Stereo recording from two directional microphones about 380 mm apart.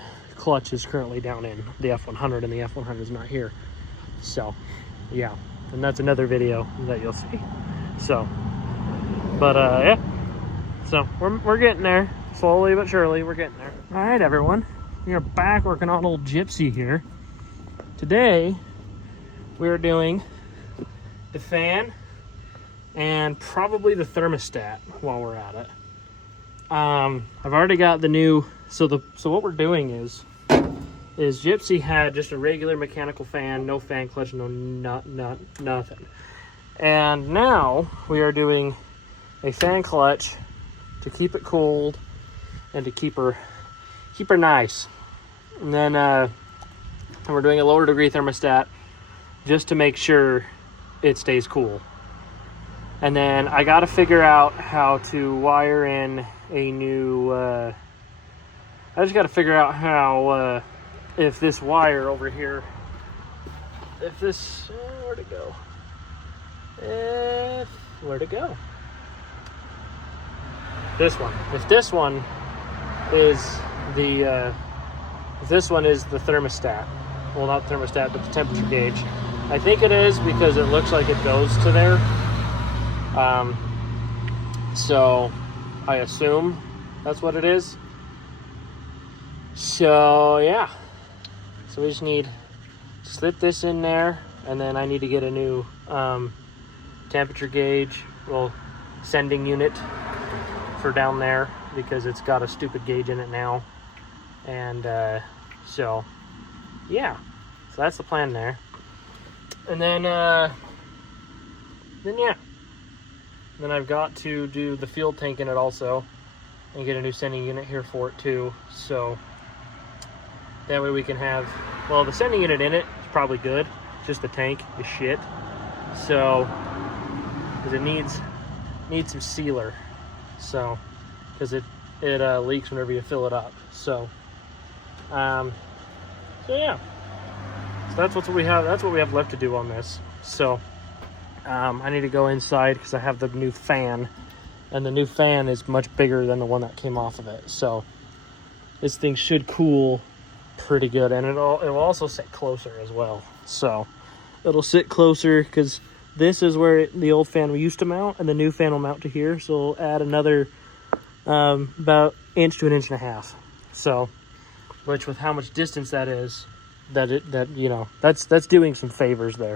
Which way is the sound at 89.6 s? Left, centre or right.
Centre.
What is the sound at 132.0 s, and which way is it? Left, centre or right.
Speech, centre.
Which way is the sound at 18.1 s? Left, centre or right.
Centre.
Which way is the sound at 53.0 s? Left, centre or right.
Centre.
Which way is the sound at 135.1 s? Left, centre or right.
Centre.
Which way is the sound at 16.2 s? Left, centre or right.
Centre.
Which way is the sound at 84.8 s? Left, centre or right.
Centre.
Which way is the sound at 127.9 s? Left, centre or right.
Centre.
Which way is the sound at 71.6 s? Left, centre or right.
Centre.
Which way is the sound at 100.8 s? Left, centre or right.
Centre.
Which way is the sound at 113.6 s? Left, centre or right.
Centre.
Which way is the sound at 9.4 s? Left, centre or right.
Centre.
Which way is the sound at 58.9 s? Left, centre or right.
Centre.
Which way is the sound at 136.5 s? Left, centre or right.
Centre.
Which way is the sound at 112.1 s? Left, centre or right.
Centre.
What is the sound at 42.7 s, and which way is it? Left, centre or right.
Speech, centre.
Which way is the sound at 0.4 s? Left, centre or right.
Centre.